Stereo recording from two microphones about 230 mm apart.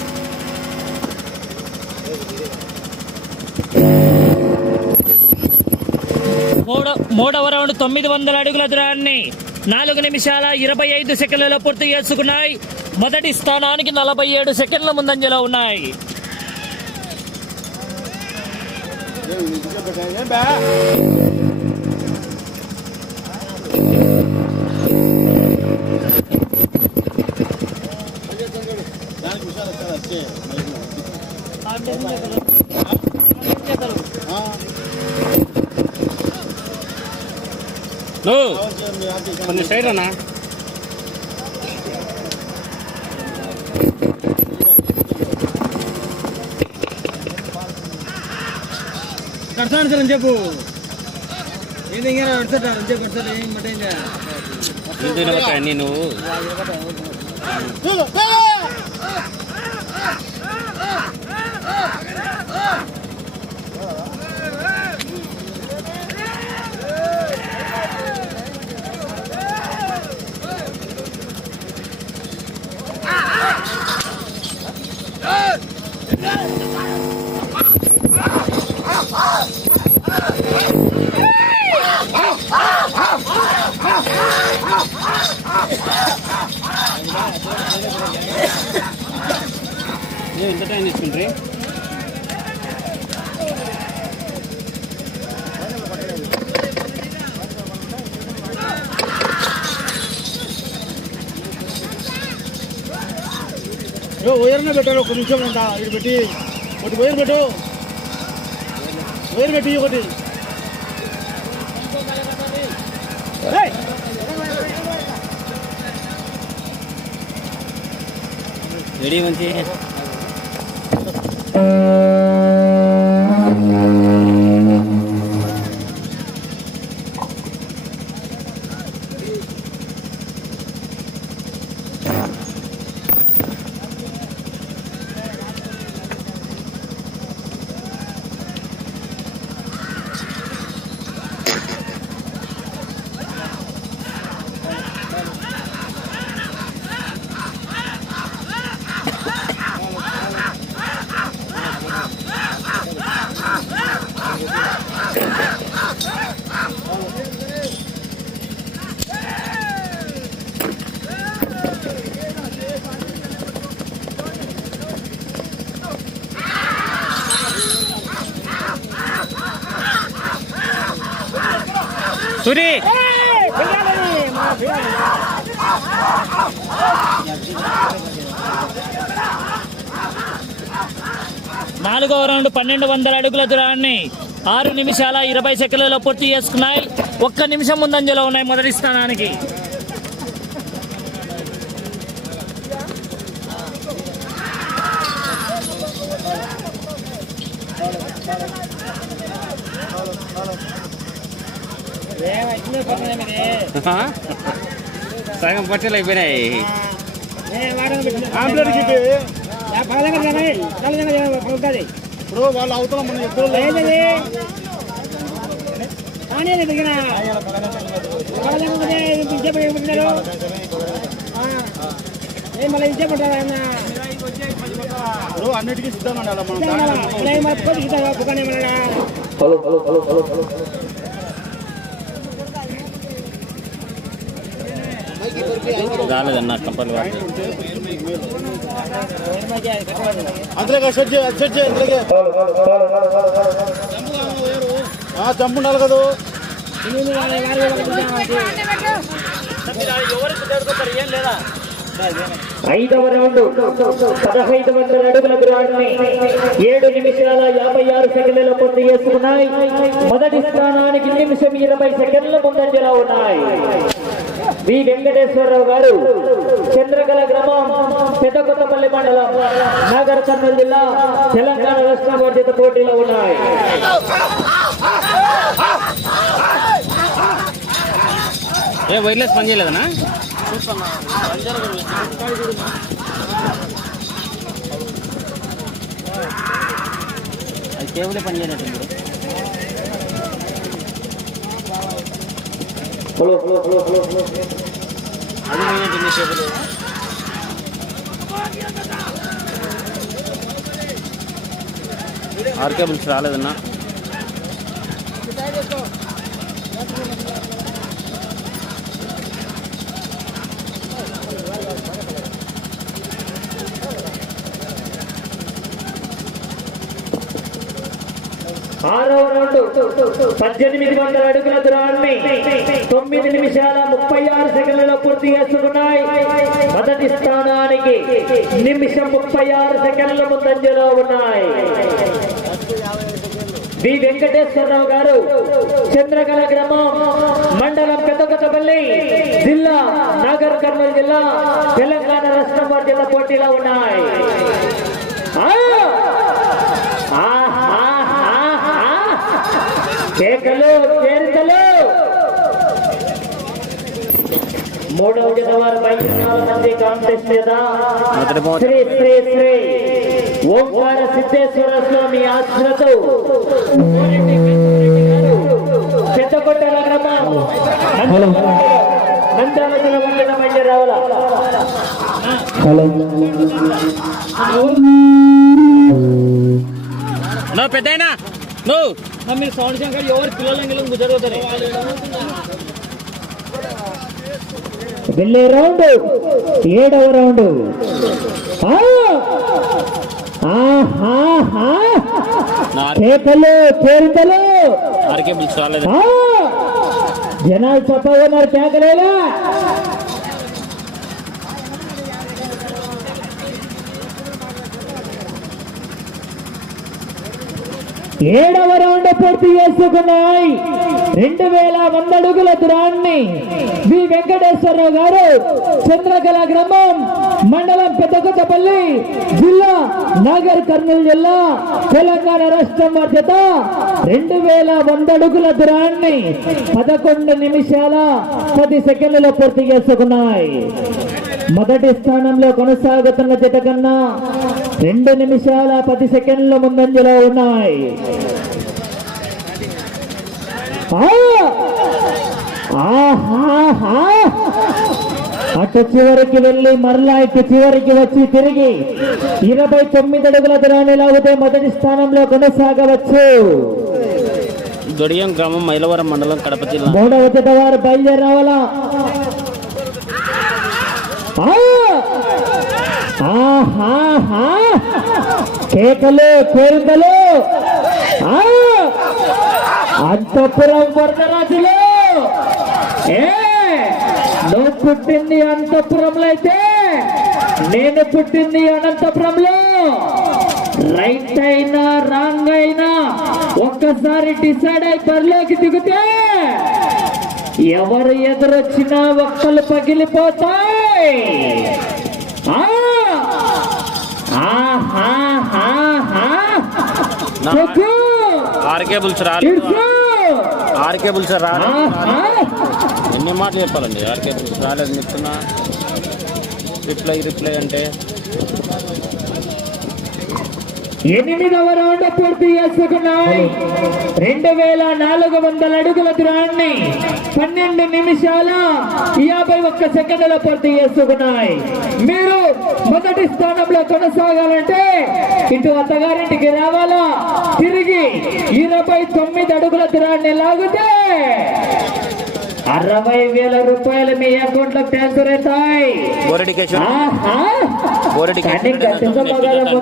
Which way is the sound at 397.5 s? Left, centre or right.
Right.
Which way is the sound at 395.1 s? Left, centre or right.
Right.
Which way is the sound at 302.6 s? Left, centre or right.
Centre.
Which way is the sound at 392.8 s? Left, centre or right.
Right.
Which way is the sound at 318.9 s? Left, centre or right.
Left.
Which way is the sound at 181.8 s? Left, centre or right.
Left.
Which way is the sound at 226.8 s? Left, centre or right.
Right.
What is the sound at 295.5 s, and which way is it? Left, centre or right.
Speech, centre.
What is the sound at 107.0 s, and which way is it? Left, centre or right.
Speech, left.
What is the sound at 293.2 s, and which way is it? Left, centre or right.
Speech, left.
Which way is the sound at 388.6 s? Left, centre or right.
Right.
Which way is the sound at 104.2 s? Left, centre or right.
Left.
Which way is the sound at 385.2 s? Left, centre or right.
Right.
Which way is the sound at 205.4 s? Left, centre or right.
Right.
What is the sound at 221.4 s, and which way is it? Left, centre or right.
Vehicle, right.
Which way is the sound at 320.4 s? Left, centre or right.
Left.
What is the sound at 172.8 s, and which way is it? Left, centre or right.
Run, right.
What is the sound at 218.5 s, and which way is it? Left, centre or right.
Speech, right.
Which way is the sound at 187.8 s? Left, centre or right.
Centre.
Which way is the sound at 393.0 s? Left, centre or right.
Right.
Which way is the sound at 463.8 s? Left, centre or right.
Right.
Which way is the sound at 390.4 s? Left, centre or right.
Right.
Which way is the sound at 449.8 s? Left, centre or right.
Right.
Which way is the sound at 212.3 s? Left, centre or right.
Centre.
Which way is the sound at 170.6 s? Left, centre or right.
Centre.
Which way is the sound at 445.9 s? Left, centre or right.
Right.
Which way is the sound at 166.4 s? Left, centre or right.
Centre.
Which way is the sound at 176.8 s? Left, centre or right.
Centre.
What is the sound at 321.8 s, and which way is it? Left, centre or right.
Speech, left.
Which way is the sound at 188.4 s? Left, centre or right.
Left.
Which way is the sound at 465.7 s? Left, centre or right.
Right.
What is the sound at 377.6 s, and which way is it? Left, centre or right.
Speech, right.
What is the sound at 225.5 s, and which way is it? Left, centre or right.
Speech, centre.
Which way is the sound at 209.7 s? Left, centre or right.
Right.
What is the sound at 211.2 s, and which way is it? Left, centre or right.
Vehicle, right.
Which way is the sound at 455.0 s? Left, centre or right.
Right.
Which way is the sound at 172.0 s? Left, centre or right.
Centre.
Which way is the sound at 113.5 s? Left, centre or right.
Centre.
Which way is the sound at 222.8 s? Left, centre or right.
Right.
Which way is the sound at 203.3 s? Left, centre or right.
Right.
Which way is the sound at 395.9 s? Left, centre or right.
Right.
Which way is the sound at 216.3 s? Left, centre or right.
Right.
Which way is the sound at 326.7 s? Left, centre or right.
Left.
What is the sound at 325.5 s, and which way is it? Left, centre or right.
Speech, left.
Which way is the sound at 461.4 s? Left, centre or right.
Right.